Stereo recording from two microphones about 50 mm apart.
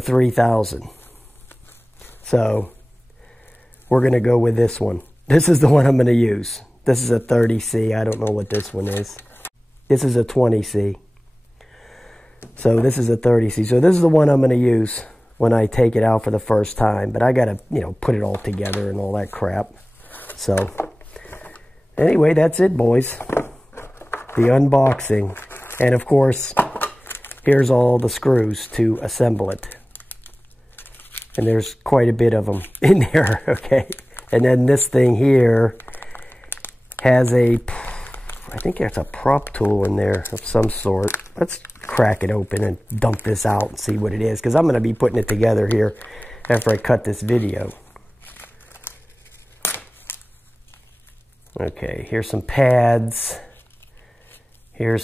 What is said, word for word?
three thousand. So we're going to go with this one. This is the one I'm going to use. This is a thirty C. I don't know what this one is. This is a twenty C. So this is a thirty C. So this is the one I'm going to use when I take it out for the first time. But I got to, you know, put it all together and all that crap. So anyway, that's it, boys. The unboxing. And of course, here's all the screws to assemble it. And there's quite a bit of them in there, okay? And then this thing here has a, I think there's a prop tool in there of some sort. Let's crack it open and dump this out and see what it is, because I'm going to be putting it together here after I cut this video. Okay, here's some pads. Here's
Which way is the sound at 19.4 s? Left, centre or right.
Centre.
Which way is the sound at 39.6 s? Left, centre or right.
Left.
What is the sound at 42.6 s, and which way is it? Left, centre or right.
Speech, left.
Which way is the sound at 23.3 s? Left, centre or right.
Left.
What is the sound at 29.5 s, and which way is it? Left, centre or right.
Computer keyboard, left.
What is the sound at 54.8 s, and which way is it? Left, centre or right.
Speech, centre.